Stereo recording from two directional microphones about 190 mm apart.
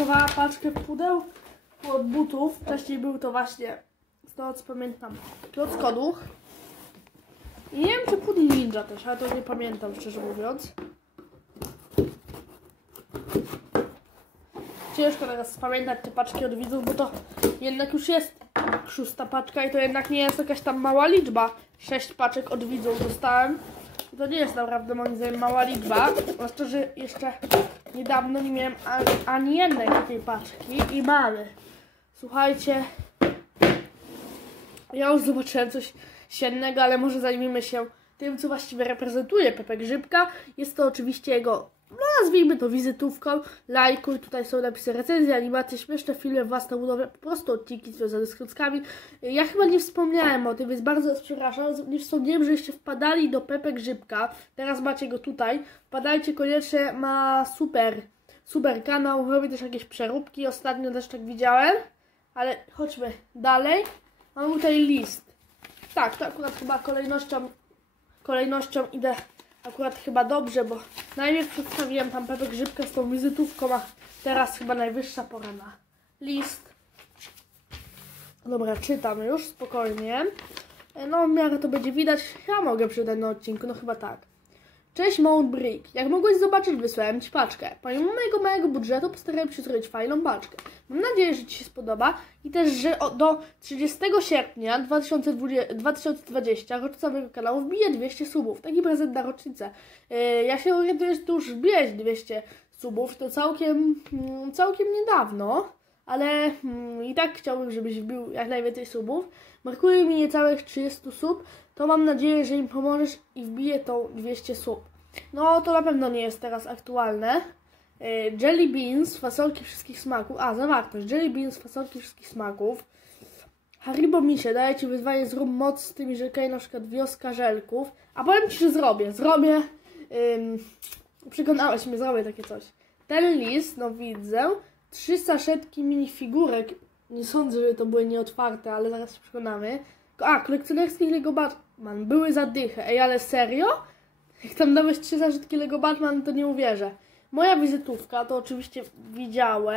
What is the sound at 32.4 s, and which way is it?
Speech, 10° left (ahead or behind).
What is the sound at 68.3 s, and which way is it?
Speech, 5° left (ahead or behind).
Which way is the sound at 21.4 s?
5° left (ahead or behind).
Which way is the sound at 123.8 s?
15° left (ahead or behind).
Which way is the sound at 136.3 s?
50° left (ahead or behind).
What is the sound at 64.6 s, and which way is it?
Speech, 10° left (ahead or behind).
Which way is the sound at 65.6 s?
5° left (ahead or behind).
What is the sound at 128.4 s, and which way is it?
A woman's voice, 10° left (ahead or behind).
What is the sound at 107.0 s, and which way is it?
A woman's voice, 10° left (ahead or behind).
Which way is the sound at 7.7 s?
15° left (ahead or behind).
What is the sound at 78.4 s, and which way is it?
Speech, 15° left (ahead or behind).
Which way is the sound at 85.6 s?
15° left (ahead or behind).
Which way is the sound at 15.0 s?
15° left (ahead or behind).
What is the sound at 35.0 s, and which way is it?
Speech, 5° left (ahead or behind).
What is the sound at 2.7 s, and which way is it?
Speech, 10° left (ahead or behind).